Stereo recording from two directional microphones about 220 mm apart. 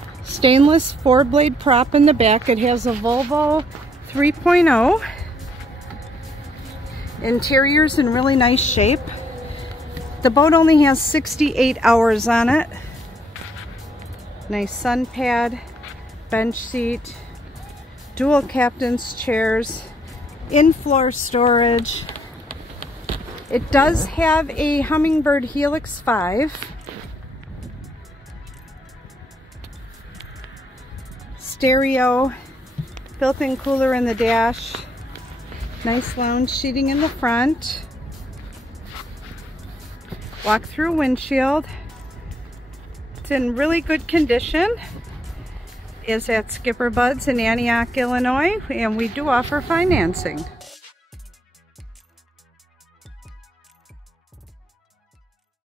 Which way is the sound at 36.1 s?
45° left (ahead or behind).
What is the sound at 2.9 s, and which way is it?
A woman's voice, 15° right (ahead or behind).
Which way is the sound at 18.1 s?
5° left (ahead or behind).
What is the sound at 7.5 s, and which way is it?
Speech, 20° left (ahead or behind).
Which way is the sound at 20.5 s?
30° left (ahead or behind).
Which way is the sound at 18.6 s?
5° left (ahead or behind).